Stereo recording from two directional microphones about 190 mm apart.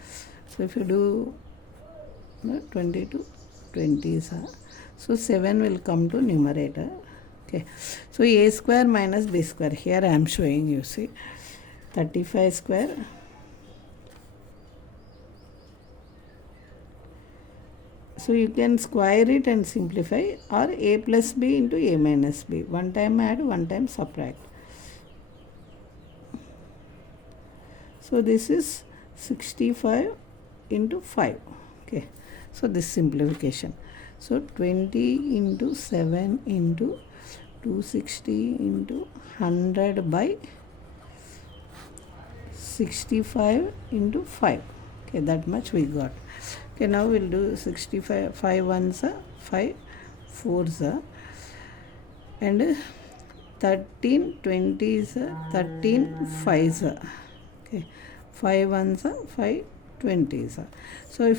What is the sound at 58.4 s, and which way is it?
Speech, 55° left (ahead or behind).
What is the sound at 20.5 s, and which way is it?
A woman's voice, 40° left (ahead or behind).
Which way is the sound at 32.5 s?
55° left (ahead or behind).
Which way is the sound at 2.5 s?
50° left (ahead or behind).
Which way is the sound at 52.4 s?
55° left (ahead or behind).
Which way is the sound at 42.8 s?
50° left (ahead or behind).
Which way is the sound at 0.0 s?
50° left (ahead or behind).